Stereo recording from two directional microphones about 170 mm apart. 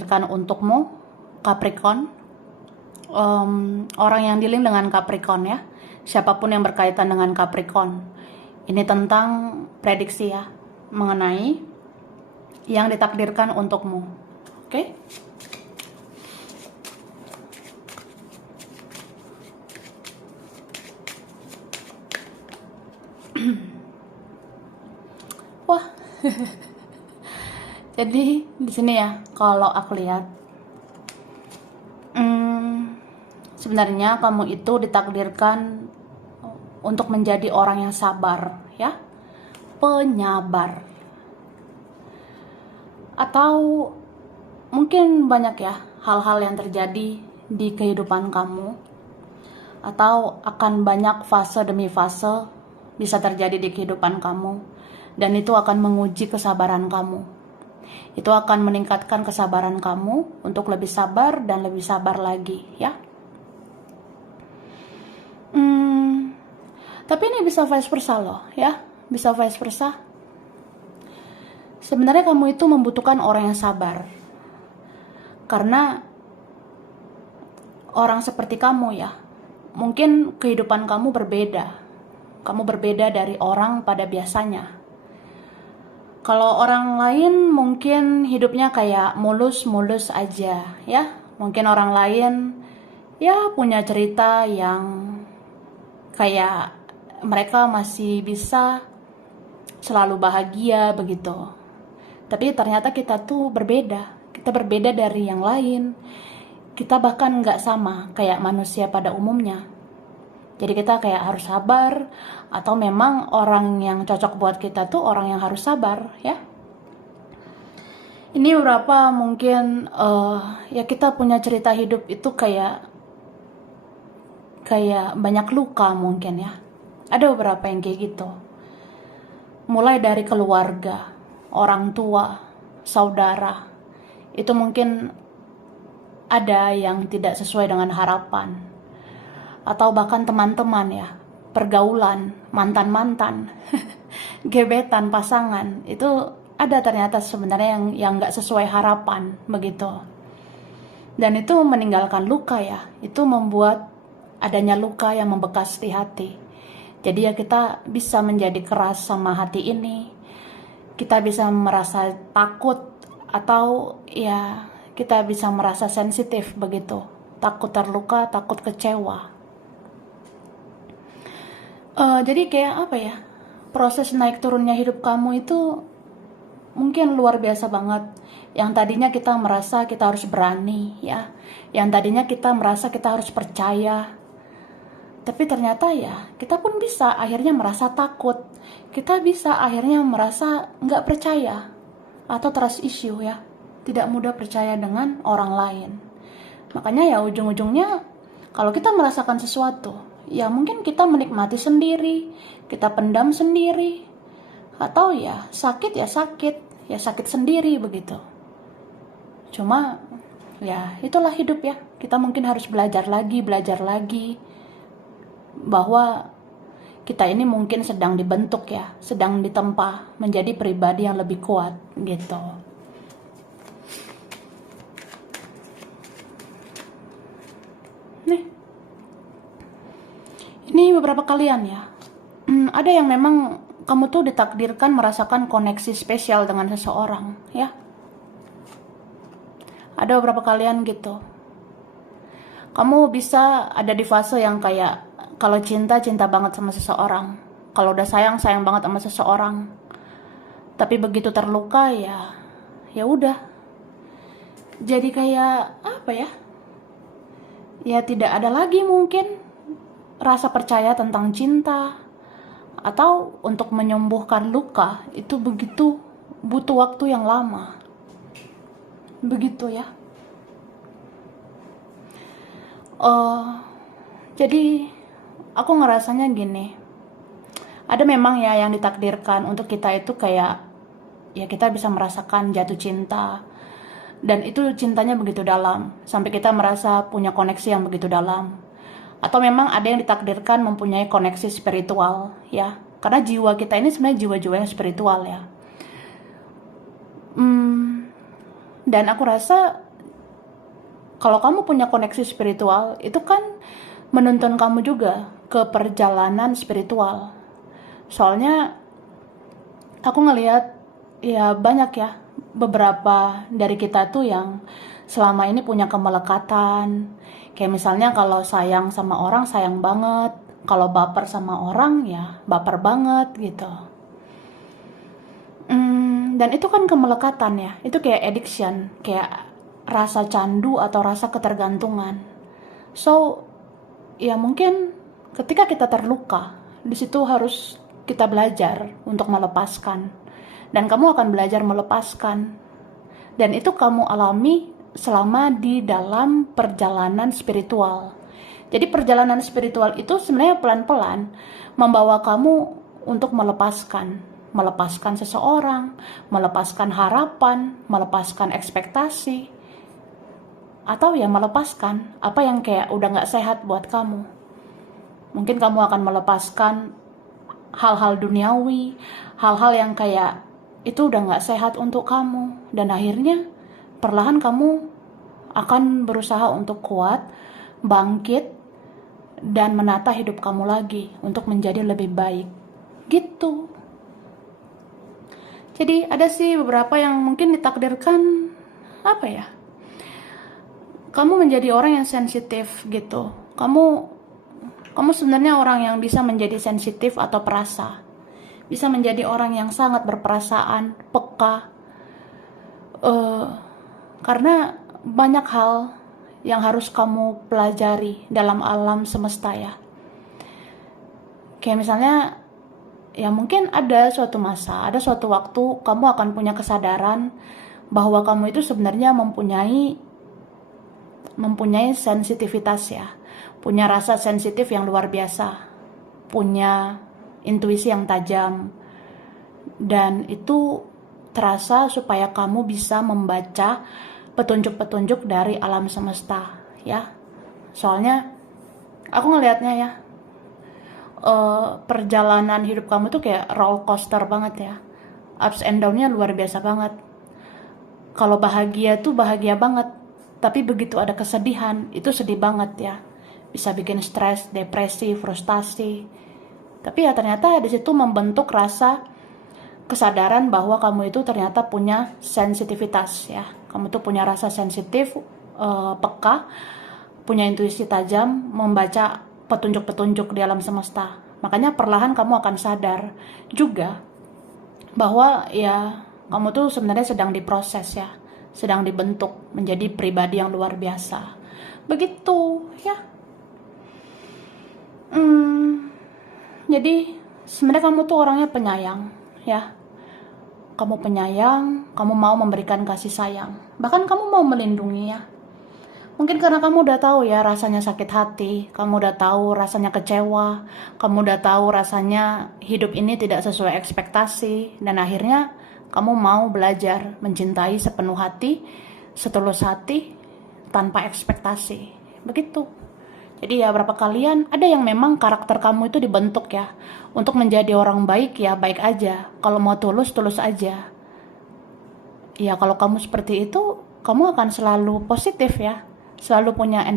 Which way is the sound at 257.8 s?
40° right (ahead or behind).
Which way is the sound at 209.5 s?
35° right (ahead or behind).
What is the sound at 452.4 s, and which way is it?
A woman's voice, 40° right (ahead or behind).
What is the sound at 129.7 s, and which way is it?
A woman's voice, 35° right (ahead or behind).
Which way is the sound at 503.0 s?
45° right (ahead or behind).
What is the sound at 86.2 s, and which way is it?
A woman's voice, 30° right (ahead or behind).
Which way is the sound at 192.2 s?
30° right (ahead or behind).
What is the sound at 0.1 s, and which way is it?
A woman's voice, 40° right (ahead or behind).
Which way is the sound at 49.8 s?
30° right (ahead or behind).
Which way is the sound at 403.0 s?
45° right (ahead or behind).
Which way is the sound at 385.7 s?
40° right (ahead or behind).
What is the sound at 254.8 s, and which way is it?
A woman's voice, 35° right (ahead or behind).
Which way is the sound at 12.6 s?
40° right (ahead or behind).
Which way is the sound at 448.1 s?
45° right (ahead or behind).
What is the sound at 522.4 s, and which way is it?
A woman's voice, 45° right (ahead or behind).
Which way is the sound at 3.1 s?
45° right (ahead or behind).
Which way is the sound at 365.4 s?
35° right (ahead or behind).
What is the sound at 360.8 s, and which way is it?
A woman's voice, 40° right (ahead or behind).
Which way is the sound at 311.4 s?
40° right (ahead or behind).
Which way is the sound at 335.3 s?
40° right (ahead or behind).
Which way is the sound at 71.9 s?
35° right (ahead or behind).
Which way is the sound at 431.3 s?
40° right (ahead or behind).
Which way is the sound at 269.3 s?
35° right (ahead or behind).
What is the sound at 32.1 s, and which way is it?
Humming, 45° right (ahead or behind).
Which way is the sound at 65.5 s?
40° right (ahead or behind).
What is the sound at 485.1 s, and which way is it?
A woman's voice, 45° right (ahead or behind).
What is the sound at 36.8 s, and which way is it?
A woman's voice, 30° right (ahead or behind).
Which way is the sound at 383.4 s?
35° right (ahead or behind).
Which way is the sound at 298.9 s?
45° right (ahead or behind).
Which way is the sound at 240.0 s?
45° right (ahead or behind).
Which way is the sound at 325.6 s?
45° right (ahead or behind).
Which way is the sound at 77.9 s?
35° right (ahead or behind).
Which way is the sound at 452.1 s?
55° right (ahead or behind).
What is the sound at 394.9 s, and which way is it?
A woman's voice, 50° right (ahead or behind).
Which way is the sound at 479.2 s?
40° right (ahead or behind).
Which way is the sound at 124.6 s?
35° right (ahead or behind).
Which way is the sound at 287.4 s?
40° right (ahead or behind).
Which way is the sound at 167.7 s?
40° right (ahead or behind).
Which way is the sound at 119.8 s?
40° right (ahead or behind).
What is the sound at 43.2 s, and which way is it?
A woman's voice, 35° right (ahead or behind).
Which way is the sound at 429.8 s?
40° right (ahead or behind).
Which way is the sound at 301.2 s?
35° right (ahead or behind).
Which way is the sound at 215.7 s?
35° right (ahead or behind).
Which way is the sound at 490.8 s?
35° right (ahead or behind).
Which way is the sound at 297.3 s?
55° right (ahead or behind).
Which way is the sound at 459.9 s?
40° right (ahead or behind).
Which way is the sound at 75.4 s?
35° right (ahead or behind).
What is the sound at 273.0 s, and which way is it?
A woman's voice, 40° right (ahead or behind).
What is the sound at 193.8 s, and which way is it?
A woman's voice, 45° right (ahead or behind).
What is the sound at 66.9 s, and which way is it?
A woman's voice, 35° right (ahead or behind).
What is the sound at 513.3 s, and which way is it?
A woman's voice, 35° right (ahead or behind).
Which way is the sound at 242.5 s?
45° right (ahead or behind).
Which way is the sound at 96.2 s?
35° right (ahead or behind).